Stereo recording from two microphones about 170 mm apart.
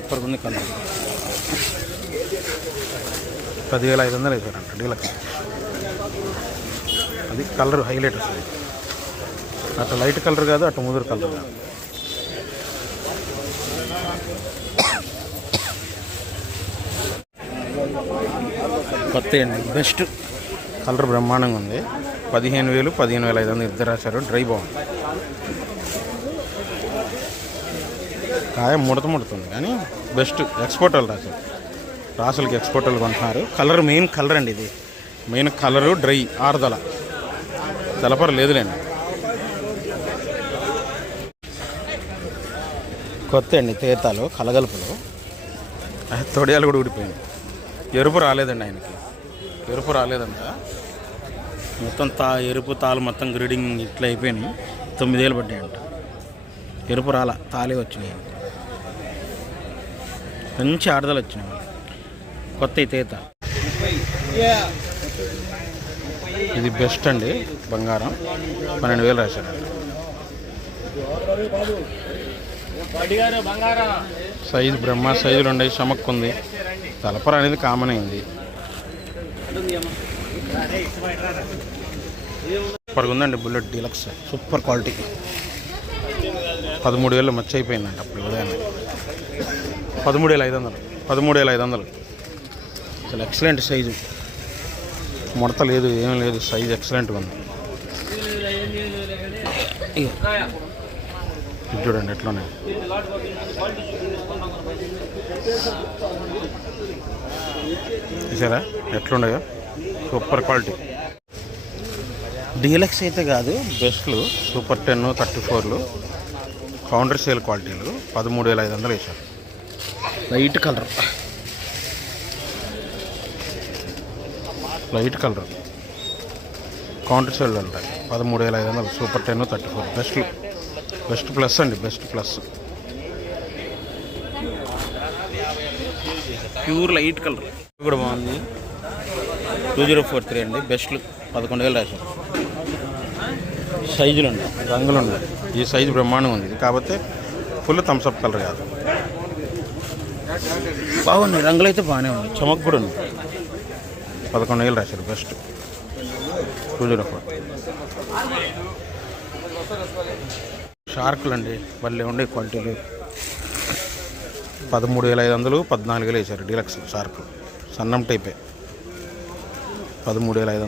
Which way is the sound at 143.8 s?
30° right (ahead or behind).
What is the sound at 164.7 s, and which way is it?
Speech, 15° right (ahead or behind).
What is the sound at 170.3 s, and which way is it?
Speech, 5° right (ahead or behind).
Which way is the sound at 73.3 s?
35° left (ahead or behind).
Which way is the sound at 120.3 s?
20° right (ahead or behind).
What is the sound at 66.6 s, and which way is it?
Speech, 5° right (ahead or behind).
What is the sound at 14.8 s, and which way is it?
Cough, 20° right (ahead or behind).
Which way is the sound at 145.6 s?
Centre (ahead or behind).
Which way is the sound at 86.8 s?
Centre (ahead or behind).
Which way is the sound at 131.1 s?
5° right (ahead or behind).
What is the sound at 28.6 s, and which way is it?
A man's voice, 15° right (ahead or behind).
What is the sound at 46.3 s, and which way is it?
A man's voice, 5° right (ahead or behind).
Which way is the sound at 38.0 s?
Centre (ahead or behind).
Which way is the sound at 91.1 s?
5° right (ahead or behind).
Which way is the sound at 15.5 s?
30° right (ahead or behind).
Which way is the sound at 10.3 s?
15° right (ahead or behind).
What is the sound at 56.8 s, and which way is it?
A man's voice, centre (ahead or behind).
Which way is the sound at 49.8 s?
5° left (ahead or behind).